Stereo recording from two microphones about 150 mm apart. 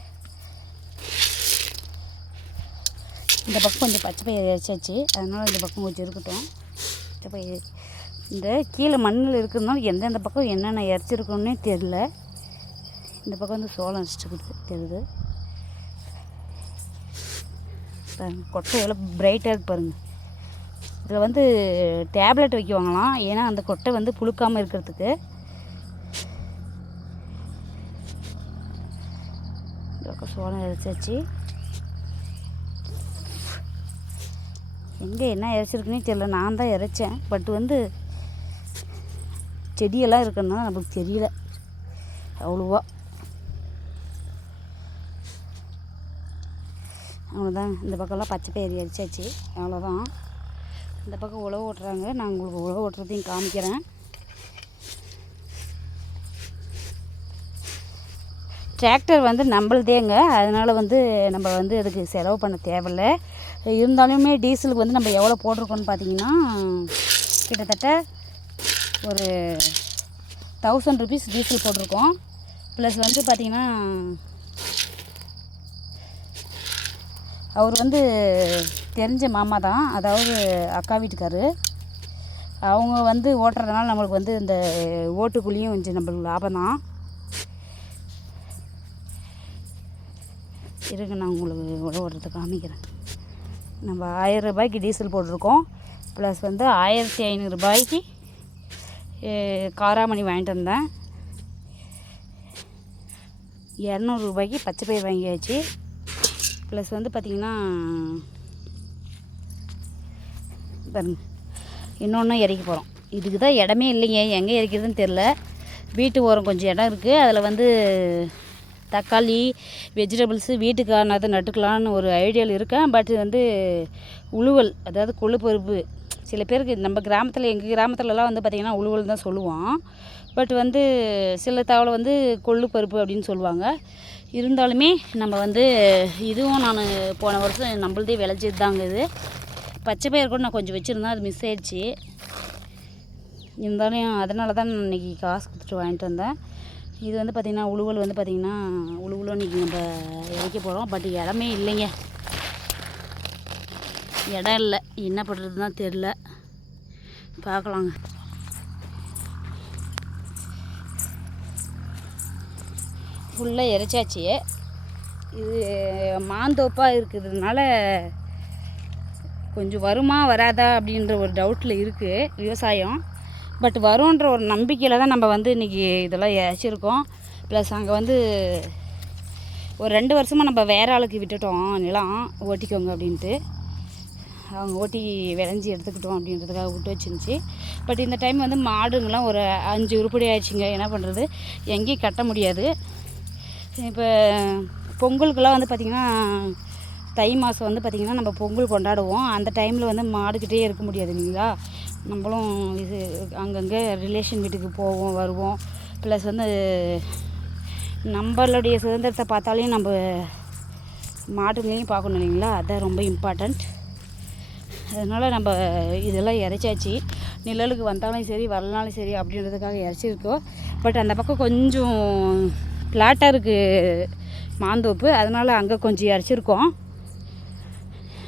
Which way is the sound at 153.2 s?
30° right (ahead or behind).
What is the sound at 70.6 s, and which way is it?
Speech, 20° left (ahead or behind).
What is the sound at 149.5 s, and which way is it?
Speech, 10° right (ahead or behind).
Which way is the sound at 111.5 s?
Centre (ahead or behind).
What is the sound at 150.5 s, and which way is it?
Speech, 10° right (ahead or behind).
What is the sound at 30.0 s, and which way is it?
Speech, 15° left (ahead or behind).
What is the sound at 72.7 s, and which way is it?
Speech, 55° left (ahead or behind).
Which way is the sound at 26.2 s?
25° left (ahead or behind).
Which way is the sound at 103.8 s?
5° left (ahead or behind).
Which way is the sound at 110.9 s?
10° left (ahead or behind).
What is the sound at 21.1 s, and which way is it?
Speech, 20° left (ahead or behind).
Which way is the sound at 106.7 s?
10° left (ahead or behind).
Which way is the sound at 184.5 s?
15° right (ahead or behind).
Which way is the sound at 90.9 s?
5° left (ahead or behind).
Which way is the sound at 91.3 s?
5° left (ahead or behind).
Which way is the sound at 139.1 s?
25° right (ahead or behind).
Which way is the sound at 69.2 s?
10° left (ahead or behind).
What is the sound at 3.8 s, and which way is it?
Speech, 25° left (ahead or behind).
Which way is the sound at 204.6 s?
25° right (ahead or behind).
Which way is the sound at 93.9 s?
15° left (ahead or behind).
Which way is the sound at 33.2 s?
15° left (ahead or behind).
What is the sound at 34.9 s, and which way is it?
Speech, 15° left (ahead or behind).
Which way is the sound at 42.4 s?
20° left (ahead or behind).